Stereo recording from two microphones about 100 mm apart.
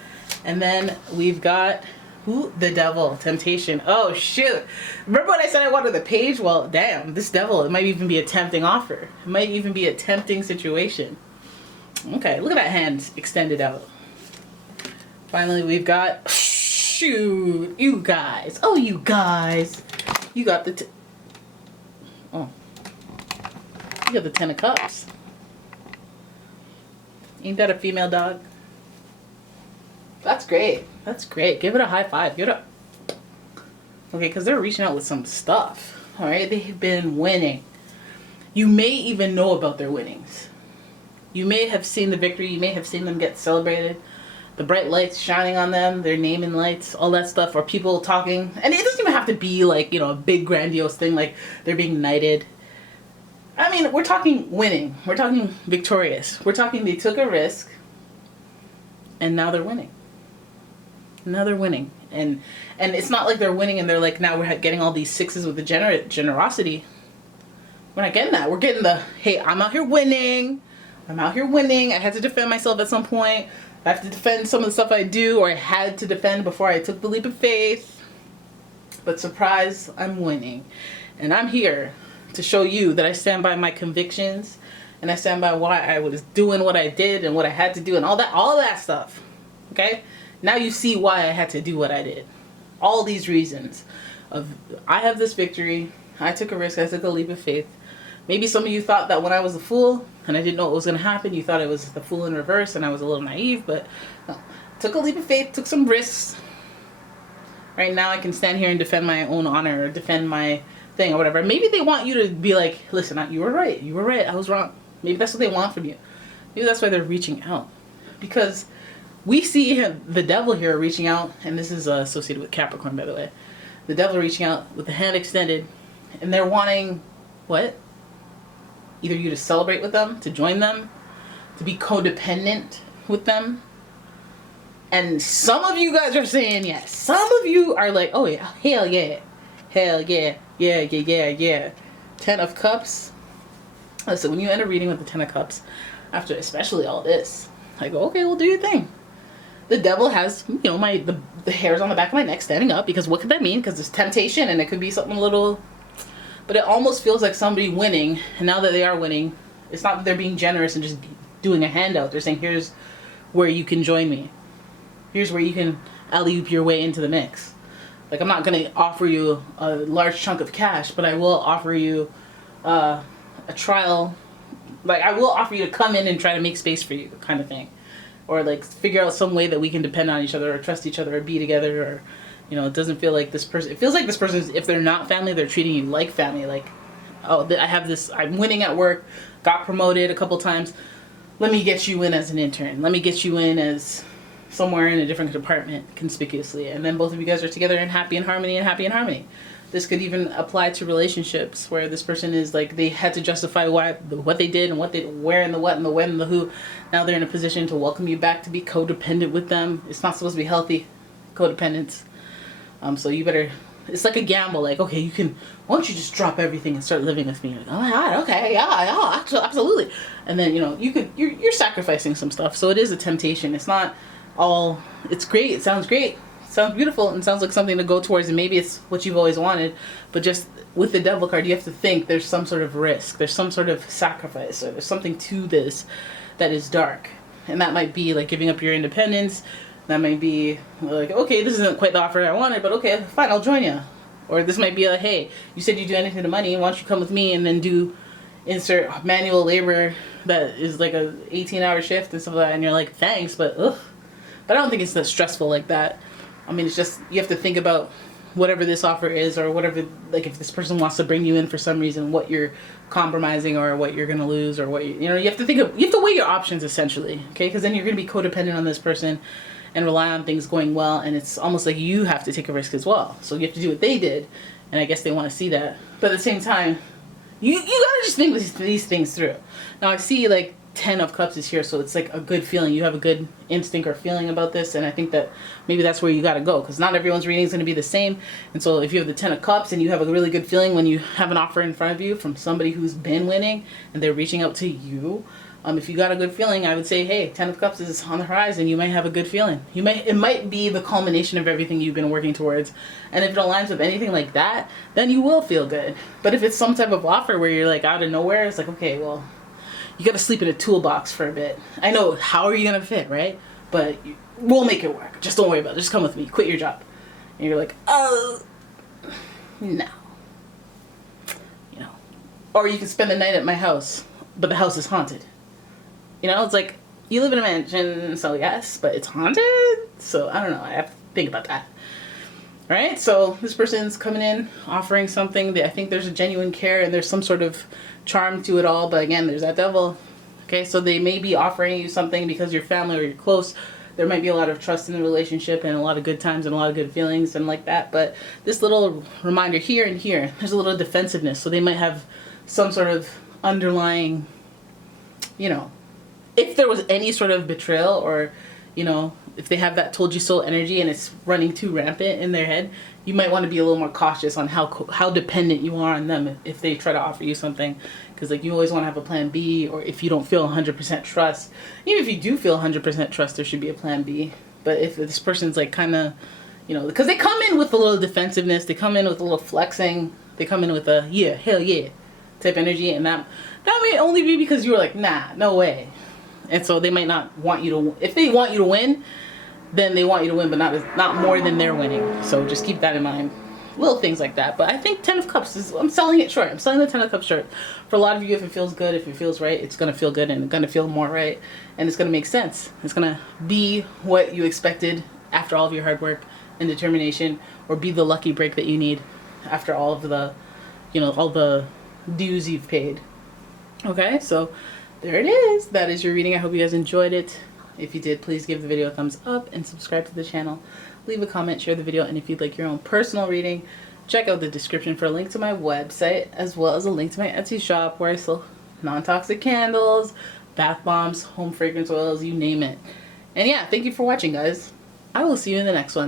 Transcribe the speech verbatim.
And then we've got, who? The Devil, Temptation. Oh, shoot. Remember when I said I wanted the page? Well, damn, this Devil, it might even be a tempting offer. It might even be a tempting situation. Okay, look at that hand extended out. Finally, we've got, shoot, you guys. Oh, you guys. You got the, t oh, you got the Ten of Cups. Ain't that a female dog? That's great. That's great. Give it a high five. Give it a... Okay, because they're reaching out with some stuff. All right, they've been winning. You may even know about their winnings. You may have seen the victory. You may have seen them get celebrated. The bright lights shining on them, their name in lights, all that stuff, or people talking. And it doesn't even have to be like, you know, a big grandiose thing like they're being knighted. I mean, we're talking winning. We're talking victorious. We're talking they took a risk and now they're winning. Now they're winning. And and it's not like they're winning and they're like, now we're getting all these sixes with the gener generosity. We're not getting that. We're getting the, hey, I'm out here winning. I'm out here winning. I had to defend myself at some point. I have to defend some of the stuff I do, or I had to defend before I took the leap of faith. But surprise, I'm winning. And I'm here to show you that I stand by my convictions, and I stand by why I was doing what I did and what I had to do and all that, all that stuff. Okay? Now you see why I had to do what I did. All these reasons of, I have this victory. I took a risk. I took a leap of faith. Maybe some of you thought that when I was a fool and I didn't know what was going to happen, you thought it was the fool in reverse and I was a little naive, but no. Took a leap of faith, took some risks. Right now I can stand here and defend my own honor or defend my thing or whatever. Maybe they want you to be like, listen, you were right, you were right, I was wrong. Maybe that's what they want from you. Maybe that's why they're reaching out. Because we see him, the Devil here reaching out, and this is uh, associated with Capricorn, by the way. The Devil reaching out with the hand extended, and they're wanting, what? Either you to celebrate with them, to join them, to be codependent with them. And some of you guys are saying yes. Some of you are like, oh yeah, hell yeah. Hell yeah, yeah, yeah, yeah, yeah. Ten of Cups. Listen, when you end a reading with the Ten of Cups, after especially all this, I go, okay, well, do your thing. The Devil has, you know, my the, the hairs on the back of my neck standing up, because what could that mean? Because it's temptation, and it could be something a little... But it almost feels like somebody winning, and now that they are winning, it's not that they're being generous and just doing a handout. They're saying, here's where you can join me. Here's where you can alley-oop your way into the mix. Like, I'm not going to offer you a large chunk of cash, but I will offer you uh, a trial. Like, I will offer you to come in and try to make space for you, kind of thing. Or, like, figure out some way that we can depend on each other or trust each other or be together, or... You know, it doesn't feel like this person, it feels like this person, if they're not family, they're treating you like family. Like, oh, I have this, I'm winning at work, got promoted a couple times. Let me get you in as an intern. Let me get you in as somewhere in a different department conspicuously. And then both of you guys are together and happy and harmony and happy and harmony. This could even apply to relationships where this person is like, they had to justify why, what they did and what they, where and the what and the when and the who. Now they're in a position to welcome you back to be codependent with them. It's not supposed to be healthy codependence. Um, so you better, it's like a gamble, like, okay, you can, why don't you just drop everything and start living with me? Like, oh my God, okay, yeah, yeah, absolutely. And then, you know, you could, you're, you're sacrificing some stuff. So it is a temptation. It's not all, it's great. It sounds great. It sounds beautiful and sounds like something to go towards, and maybe it's what you've always wanted, but just with the Devil card, you have to think there's some sort of risk. There's some sort of sacrifice, or there's something to this that is dark. And that might be like giving up your independence. That might be like, okay, this isn't quite the offer I wanted, but okay, fine, I'll join you. Or this might be like, hey, you said you do anything to money, why don't you come with me and then do insert manual labor that is like a eighteen hour shift and stuff like that, and you're like, thanks, but ugh. But I don't think it's that stressful like that. I mean, it's just, you have to think about whatever this offer is, or whatever, like if this person wants to bring you in for some reason, what you're compromising or what you're going to lose, or what you, you know, you have to think of, you have to weigh your options essentially, okay? Because then you're going to be codependent on this person and rely on things going well, and it's almost like you have to take a risk as well. So you have to do what they did, and I guess they want to see that. But at the same time, you, you gotta just think these, these things through. Now I see like ten of cups is here, so it's like a good feeling. You have a good instinct or feeling about this, and I think that maybe that's where you gotta go, because not everyone's reading is going to be the same. And so if you have the ten of cups and you have a really good feeling when you have an offer in front of you from somebody who's been winning and they're reaching out to you, um, if you got a good feeling, I would say, hey, ten of cups is on the horizon. You might have a good feeling. You might, it might be the culmination of everything you've been working towards. And if it aligns with anything like that, then you will feel good. But if it's some type of offer where you're like out of nowhere, it's like, okay, well, you got to sleep in a toolbox for a bit. I know, how are you going to fit, right? But you, we'll make it work. Just don't worry about it. Just come with me. Quit your job. And you're like, oh, no. You know. Or you can spend the night at my house, but the house is haunted. You know, it's like, you live in a mansion, so yes, but it's haunted? So, I don't know. I have to think about that. Right? So, this person's coming in, offering something that I think there's a genuine care and there's some sort of charm to it all. But again, there's that devil. Okay? So, they may be offering you something because you're family or you're close. There might be a lot of trust in the relationship and a lot of good times and a lot of good feelings and like that. But this little reminder here and here, there's a little defensiveness. So, they might have some sort of underlying, you know, if there was any sort of betrayal, or, you know, if they have that told you so energy and it's running too rampant in their head, you might want to be a little more cautious on how how dependent you are on them if, if they try to offer you something. Because like, you always want to have a plan B, or if you don't feel one hundred percent trust. Even if you do feel one hundred percent trust, there should be a plan B. But if this person's like kind of, you know, because they come in with a little defensiveness, they come in with a little flexing, they come in with a, yeah, hell yeah, type energy, and that, that may only be because you were like, nah, no way. And so they might not want you to, if they want you to win, then they want you to win, but not not more than they're winning. So just keep that in mind. Little things like that. But I think ten of cups is, I'm selling it short. I'm selling the ten of cups short. For a lot of you, if it feels good, if it feels right, it's going to feel good and it's going to feel more right. And it's going to make sense. It's going to be what you expected after all of your hard work and determination, or be the lucky break that you need after all of the, you know, all the dues you've paid. Okay, so there it is. That is your reading. I hope you guys enjoyed it. If you did, please give the video a thumbs up and subscribe to the channel. Leave a comment, share the video, and if you'd like your own personal reading, check out the description for a link to my website, as well as a link to my Etsy shop where I sell non-toxic candles, bath bombs, home fragrance oils, you name it. And yeah, thank you for watching, guys. I will see you in the next one.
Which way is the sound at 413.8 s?
50° right (ahead or behind).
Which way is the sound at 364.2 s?
45° right (ahead or behind).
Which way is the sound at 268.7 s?
50° right (ahead or behind).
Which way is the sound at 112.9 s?
35° right (ahead or behind).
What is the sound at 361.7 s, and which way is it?
Speech, 45° right (ahead or behind).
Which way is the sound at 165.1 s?
35° right (ahead or behind).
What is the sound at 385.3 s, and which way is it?
Speech, 35° right (ahead or behind).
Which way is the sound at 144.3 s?
30° right (ahead or behind).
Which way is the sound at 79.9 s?
45° right (ahead or behind).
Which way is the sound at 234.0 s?
30° right (ahead or behind).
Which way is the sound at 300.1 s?
15° right (ahead or behind).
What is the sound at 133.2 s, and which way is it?
Speech, 50° right (ahead or behind).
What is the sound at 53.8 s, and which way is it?
A woman's voice, 25° right (ahead or behind).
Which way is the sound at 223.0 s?
30° right (ahead or behind).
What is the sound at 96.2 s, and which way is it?
A woman's voice, 35° right (ahead or behind).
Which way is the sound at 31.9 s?
50° right (ahead or behind).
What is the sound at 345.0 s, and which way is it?
Speech, 35° right (ahead or behind).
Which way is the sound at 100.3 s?
50° right (ahead or behind).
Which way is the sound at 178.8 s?
45° right (ahead or behind).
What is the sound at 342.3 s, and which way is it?
Speech, 50° right (ahead or behind).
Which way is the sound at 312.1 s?
45° right (ahead or behind).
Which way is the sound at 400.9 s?
30° right (ahead or behind).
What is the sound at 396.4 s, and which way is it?
Speech, 40° right (ahead or behind).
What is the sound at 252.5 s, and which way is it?
Speech, 50° right (ahead or behind).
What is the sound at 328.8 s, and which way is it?
Speech, 45° right (ahead or behind).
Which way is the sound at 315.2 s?
55° right (ahead or behind).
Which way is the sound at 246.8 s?
50° right (ahead or behind).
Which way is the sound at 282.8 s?
45° right (ahead or behind).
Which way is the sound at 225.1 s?
50° right (ahead or behind).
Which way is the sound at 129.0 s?
40° right (ahead or behind).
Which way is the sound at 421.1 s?
40° right (ahead or behind).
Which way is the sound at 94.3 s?
45° right (ahead or behind).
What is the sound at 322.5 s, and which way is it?
Speech, 35° right (ahead or behind).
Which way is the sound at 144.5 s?
45° right (ahead or behind).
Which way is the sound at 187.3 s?
45° right (ahead or behind).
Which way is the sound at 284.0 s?
35° right (ahead or behind).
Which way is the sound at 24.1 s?
50° right (ahead or behind).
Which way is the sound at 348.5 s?
50° right (ahead or behind).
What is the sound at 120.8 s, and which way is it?
Speech, 35° right (ahead or behind).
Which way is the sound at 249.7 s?
50° right (ahead or behind).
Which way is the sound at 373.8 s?
30° right (ahead or behind).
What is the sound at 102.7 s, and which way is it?
A woman's voice, 45° right (ahead or behind).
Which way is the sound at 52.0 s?
50° right (ahead or behind).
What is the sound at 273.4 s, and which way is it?
Speech, 20° right (ahead or behind).